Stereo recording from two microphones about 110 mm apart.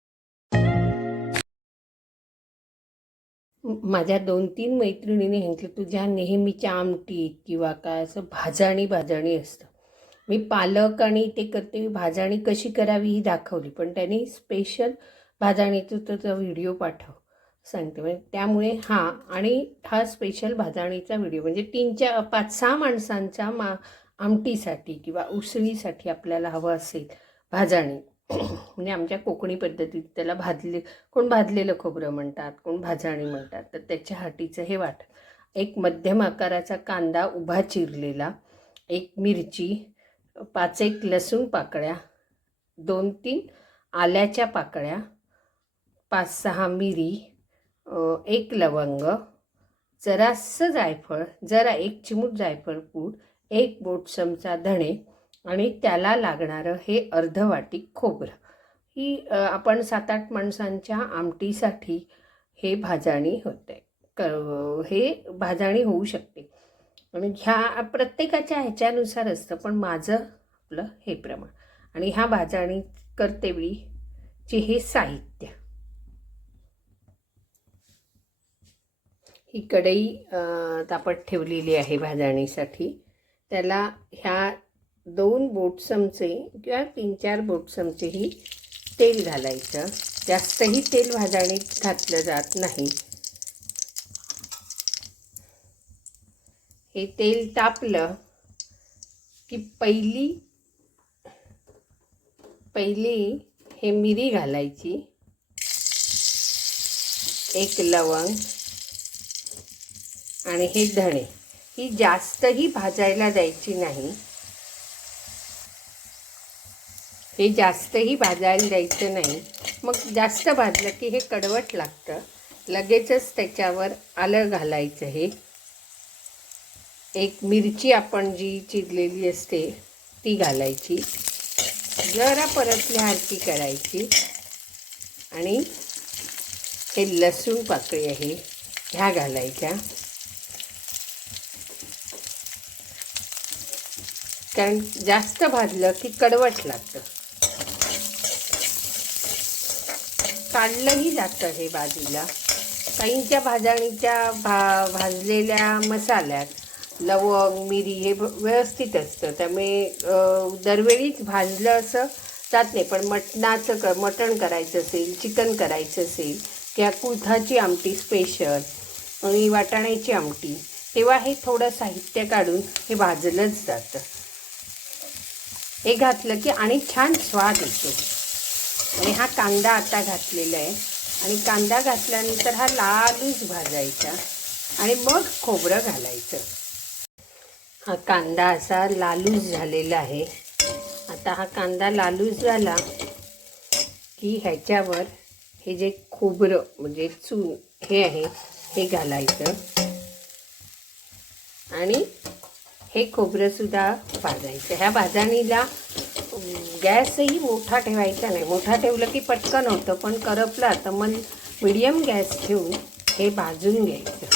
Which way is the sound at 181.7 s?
5° left (ahead or behind).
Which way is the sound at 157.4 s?
15° left (ahead or behind).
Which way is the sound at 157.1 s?
Centre (ahead or behind).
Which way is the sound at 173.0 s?
Centre (ahead or behind).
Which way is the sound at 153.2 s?
5° left (ahead or behind).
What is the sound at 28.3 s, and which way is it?
Speech, 15° left (ahead or behind).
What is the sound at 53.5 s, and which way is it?
A woman's voice, centre (ahead or behind).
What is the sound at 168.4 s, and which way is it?
Sizzle, 15° left (ahead or behind).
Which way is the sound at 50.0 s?
Centre (ahead or behind).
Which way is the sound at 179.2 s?
Centre (ahead or behind).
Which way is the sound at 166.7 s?
5° left (ahead or behind).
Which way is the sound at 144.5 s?
Centre (ahead or behind).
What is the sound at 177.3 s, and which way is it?
Frying, 5° right (ahead or behind).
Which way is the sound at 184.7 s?
5° left (ahead or behind).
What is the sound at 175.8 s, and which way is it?
Sizzle, 10° left (ahead or behind).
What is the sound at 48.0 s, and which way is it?
A woman's voice, 5° left (ahead or behind).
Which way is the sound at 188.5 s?
Centre (ahead or behind).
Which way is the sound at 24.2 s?
Centre (ahead or behind).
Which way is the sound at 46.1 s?
Centre (ahead or behind).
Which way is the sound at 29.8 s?
5° left (ahead or behind).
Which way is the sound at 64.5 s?
Centre (ahead or behind).